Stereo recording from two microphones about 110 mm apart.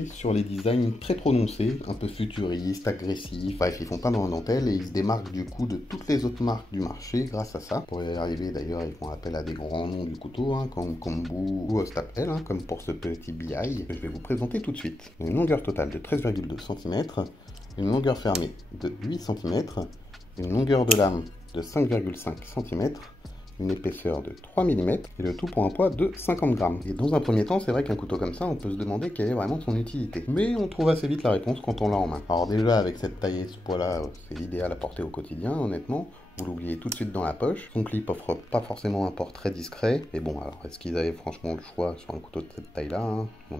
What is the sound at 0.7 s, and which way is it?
Speech, 60° left (ahead or behind).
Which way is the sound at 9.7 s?
50° left (ahead or behind).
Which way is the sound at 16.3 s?
40° left (ahead or behind).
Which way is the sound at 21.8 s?
20° left (ahead or behind).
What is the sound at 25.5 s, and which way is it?
Speech, 15° left (ahead or behind).